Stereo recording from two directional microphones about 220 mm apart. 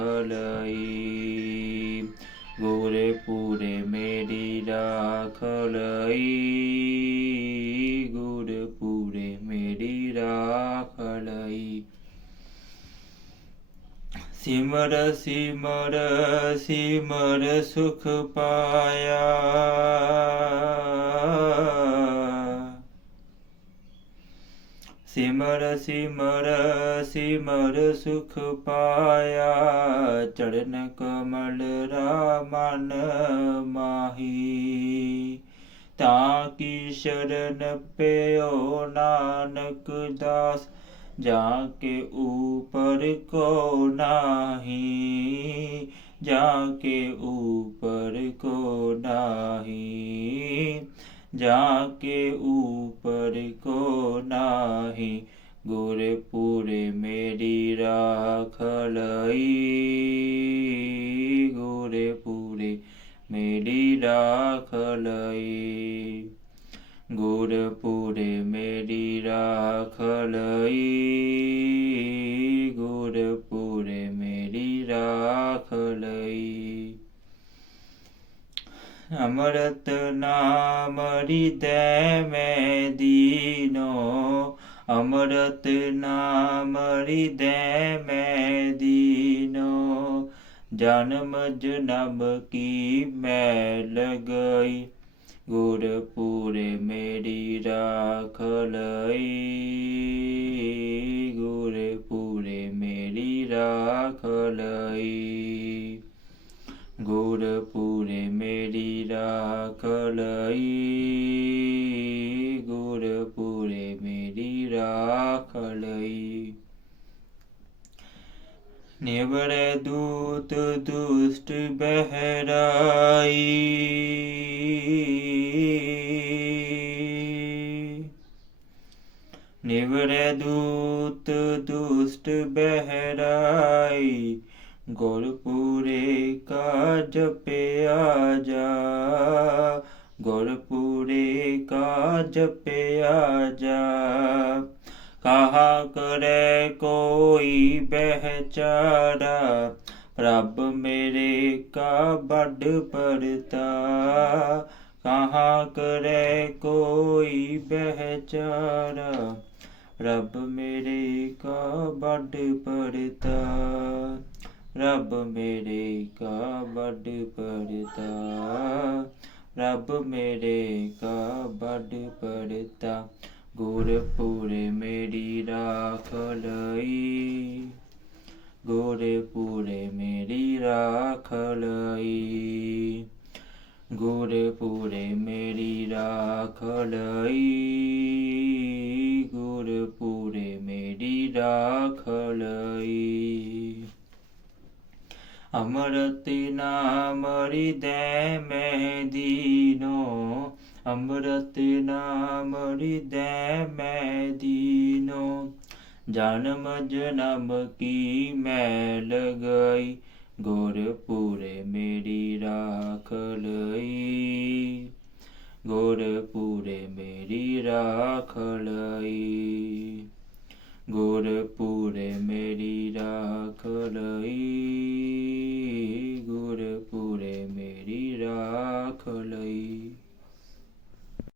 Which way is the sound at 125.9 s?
10° right (ahead or behind).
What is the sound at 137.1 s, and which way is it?
Mantra, 10° right (ahead or behind).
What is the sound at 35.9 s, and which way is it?
Mantra, 10° right (ahead or behind).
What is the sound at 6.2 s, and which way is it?
Mantra, 55° right (ahead or behind).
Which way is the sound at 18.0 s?
10° right (ahead or behind).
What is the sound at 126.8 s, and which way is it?
Music, 10° right (ahead or behind).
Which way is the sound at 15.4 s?
10° right (ahead or behind).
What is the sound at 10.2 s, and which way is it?
Mantra, 10° right (ahead or behind).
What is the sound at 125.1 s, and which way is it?
Music, 55° right (ahead or behind).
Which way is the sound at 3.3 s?
25° right (ahead or behind).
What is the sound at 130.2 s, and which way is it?
Mantra, 10° right (ahead or behind).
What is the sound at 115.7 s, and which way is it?
Mantra, 10° right (ahead or behind).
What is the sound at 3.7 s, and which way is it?
Music, 10° right (ahead or behind).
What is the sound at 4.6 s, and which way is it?
Mantra, 10° right (ahead or behind).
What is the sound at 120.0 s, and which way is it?
Mantra, 10° right (ahead or behind).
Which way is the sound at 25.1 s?
10° right (ahead or behind).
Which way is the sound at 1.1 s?
55° right (ahead or behind).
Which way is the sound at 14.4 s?
10° right (ahead or behind).